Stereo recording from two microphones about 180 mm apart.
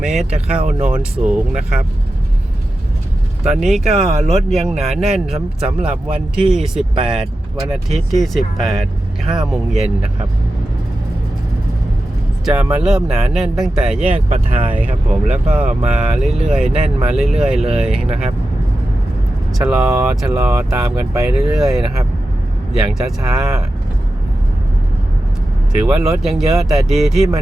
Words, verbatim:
เมตรจะเข้าโนนสูงนะครับตอนนี้ก็รถยังหนาแน่นสำหรับวันที่สิบแปดวันอาทิตย์ที่สิบแปด ห้าโมงเย็นนะครับจะมาเริ่มหนาแน่นตั้งแต่แยกประทายครับผมแล้วก็มาเรื่อยๆแน่นมาเรื่อยๆเลยนะครับชะลอชะลอตามกันไปเรื่อยๆนะครับอย่างช้าๆถือว่ารถยังเยอะแต่ดีที่มัน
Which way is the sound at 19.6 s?
5° right (ahead or behind).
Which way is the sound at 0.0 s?
5° right (ahead or behind).